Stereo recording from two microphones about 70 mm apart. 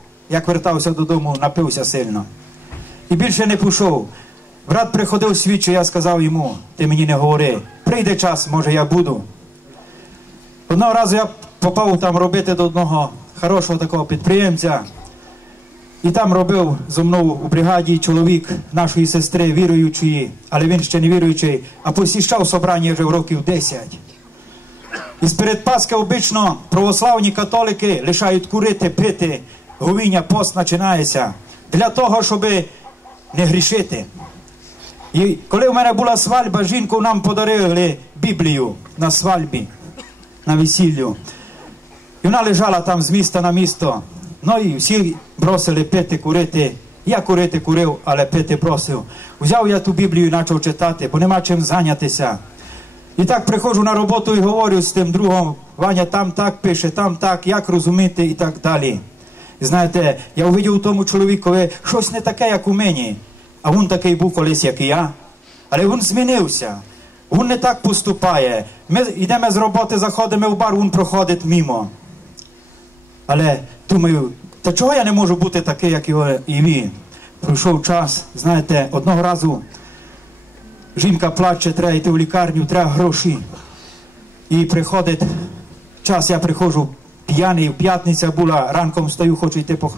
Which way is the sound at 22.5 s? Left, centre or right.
Right.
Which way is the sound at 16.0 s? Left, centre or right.
Right.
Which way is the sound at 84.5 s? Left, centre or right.
Right.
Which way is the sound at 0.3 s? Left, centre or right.
Right.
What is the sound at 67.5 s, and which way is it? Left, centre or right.
A man's voice, right.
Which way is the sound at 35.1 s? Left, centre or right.
Right.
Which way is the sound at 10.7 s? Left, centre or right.
Right.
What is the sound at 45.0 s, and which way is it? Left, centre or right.
A man's voice, right.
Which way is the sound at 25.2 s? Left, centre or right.
Right.